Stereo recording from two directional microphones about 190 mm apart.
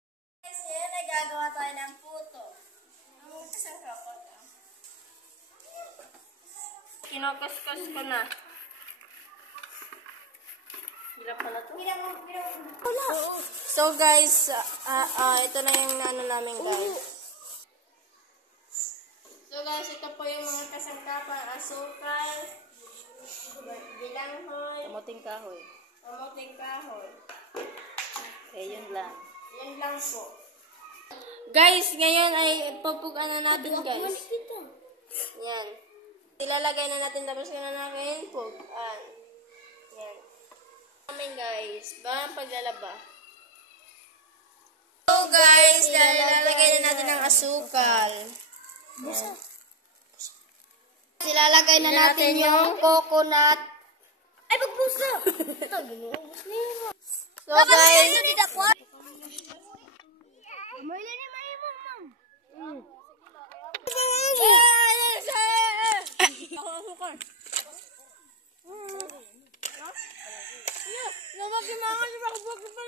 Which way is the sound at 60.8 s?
40° right (ahead or behind).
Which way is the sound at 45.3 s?
45° right (ahead or behind).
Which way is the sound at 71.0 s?
35° right (ahead or behind).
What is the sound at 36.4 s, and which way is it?
A woman's voice, 25° right (ahead or behind).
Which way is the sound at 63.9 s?
35° left (ahead or behind).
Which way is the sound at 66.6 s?
20° right (ahead or behind).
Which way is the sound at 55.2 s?
20° right (ahead or behind).